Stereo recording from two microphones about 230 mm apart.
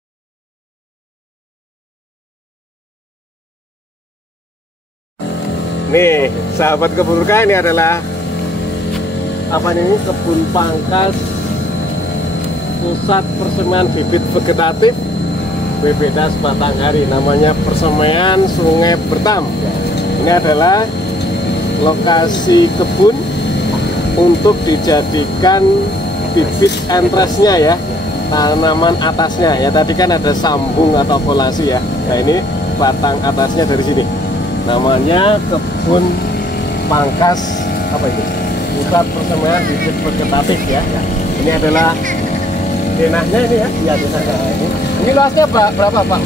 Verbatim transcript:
Nih, sahabat kebun Urka, ini adalah apa ini? Kebun pangkas pusat persemaian bibit vegetatif Bebedas Batanghari, namanya Persemaian Sungai Bertam. Ini adalah lokasi kebun untuk dijadikan bibit entresnya ya, tanaman atasnya ya. Tadi kan ada sambung atau polasi ya. Nah ini batang atasnya dari sini. Namanya kebun pangkas apa itu? Pusat persemaian bibit vegetatif ya. Ya. Ini adalah denahnya ini ya. Iya, denahnya ini. Ini luasnya berapa Pak?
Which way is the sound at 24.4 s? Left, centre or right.
Centre.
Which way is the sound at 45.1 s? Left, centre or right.
Centre.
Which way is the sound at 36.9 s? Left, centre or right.
Centre.